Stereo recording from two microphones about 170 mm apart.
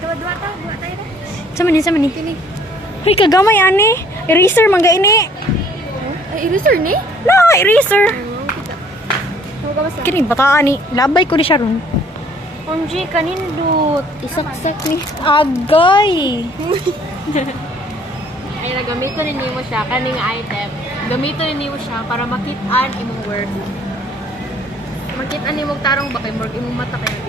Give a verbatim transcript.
Dua-dua tayo, dua tayo na. Sama ni, sama ni. Hoy, kagamay ani. Eraser man ga ini. Ay, eraser ni? Na, eraser. Kini bataan ni. Labay ko ni siya ron. Onji, kanindot. Isaksak ni. Agay. Ay, nagamiton ni mo siya, kaning item. Gamiton ni mo siya para makitaan imong work. Makitaan ni mo tarong ba kay work imong mata kay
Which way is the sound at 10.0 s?
10° left (ahead or behind).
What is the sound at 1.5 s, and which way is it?
A woman's voice, 20° left (ahead or behind).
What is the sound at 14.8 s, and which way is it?
Speech, 30° left (ahead or behind).